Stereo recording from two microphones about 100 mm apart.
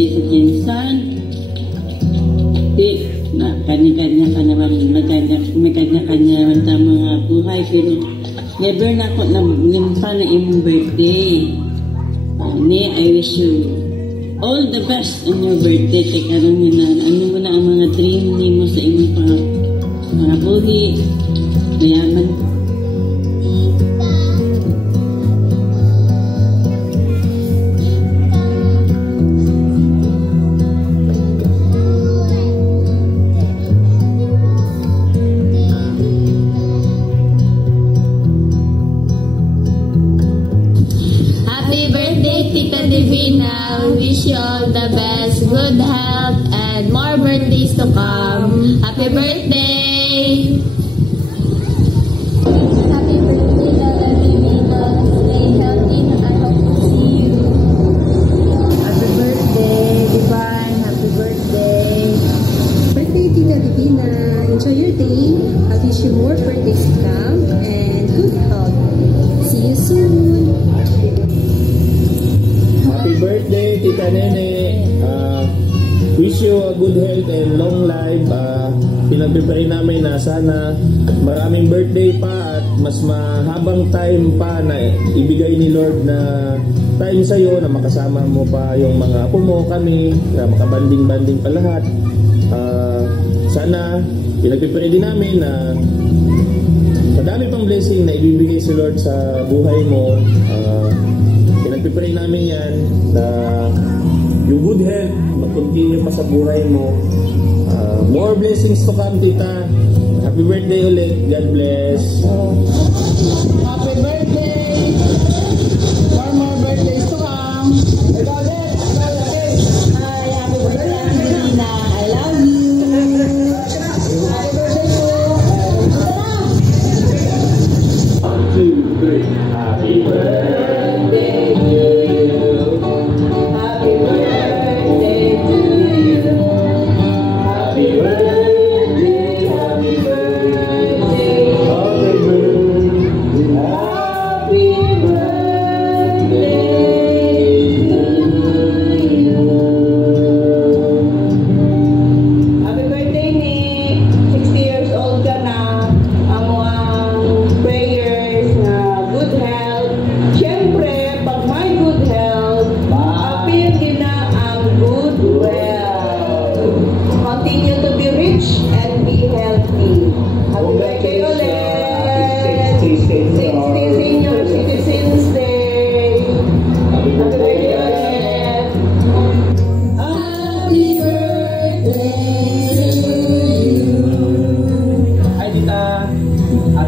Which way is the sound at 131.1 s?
45° right (ahead or behind).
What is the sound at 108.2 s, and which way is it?
Music, 45° right (ahead or behind).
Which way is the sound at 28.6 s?
50° right (ahead or behind).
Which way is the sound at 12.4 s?
45° right (ahead or behind).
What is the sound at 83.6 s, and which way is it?
Music, 50° right (ahead or behind).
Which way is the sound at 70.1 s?
40° right (ahead or behind).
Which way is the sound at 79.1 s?
50° right (ahead or behind).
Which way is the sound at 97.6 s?
45° right (ahead or behind).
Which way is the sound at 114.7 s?
50° right (ahead or behind).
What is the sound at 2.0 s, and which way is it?
Music, 45° right (ahead or behind).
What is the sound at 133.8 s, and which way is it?
Music, 40° right (ahead or behind).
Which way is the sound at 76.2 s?
45° right (ahead or behind).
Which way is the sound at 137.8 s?
40° right (ahead or behind).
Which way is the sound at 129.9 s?
40° right (ahead or behind).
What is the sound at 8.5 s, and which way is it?
Speech, 40° right (ahead or behind).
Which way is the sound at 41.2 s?
45° right (ahead or behind).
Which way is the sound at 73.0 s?
40° right (ahead or behind).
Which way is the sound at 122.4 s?
45° right (ahead or behind).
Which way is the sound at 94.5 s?
50° right (ahead or behind).